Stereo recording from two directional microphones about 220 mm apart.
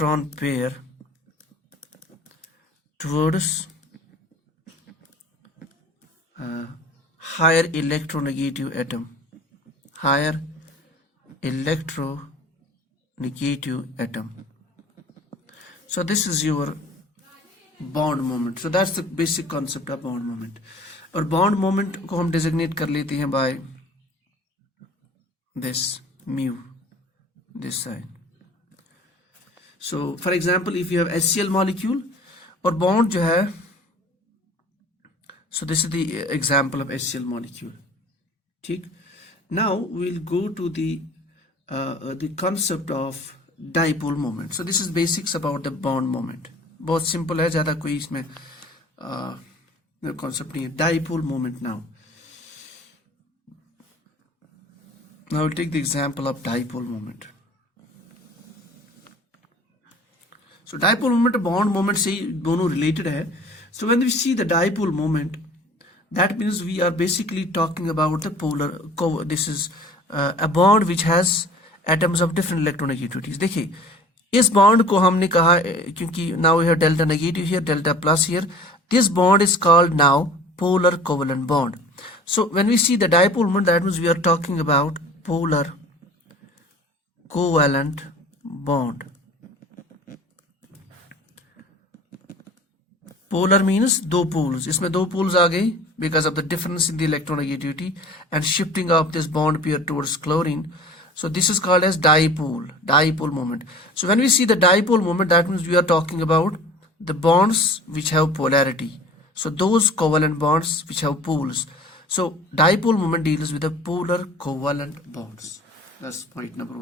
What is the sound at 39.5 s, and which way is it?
Speech, 30° left (ahead or behind).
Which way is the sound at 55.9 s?
25° left (ahead or behind).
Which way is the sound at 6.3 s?
40° left (ahead or behind).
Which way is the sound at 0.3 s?
45° left (ahead or behind).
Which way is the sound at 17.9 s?
20° left (ahead or behind).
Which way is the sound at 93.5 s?
30° left (ahead or behind).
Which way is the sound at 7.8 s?
55° left (ahead or behind).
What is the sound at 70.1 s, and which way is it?
Speech, 25° left (ahead or behind).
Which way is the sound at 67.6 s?
20° left (ahead or behind).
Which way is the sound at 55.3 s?
25° left (ahead or behind).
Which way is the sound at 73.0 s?
50° left (ahead or behind).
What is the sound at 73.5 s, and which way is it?
Speech, 25° left (ahead or behind).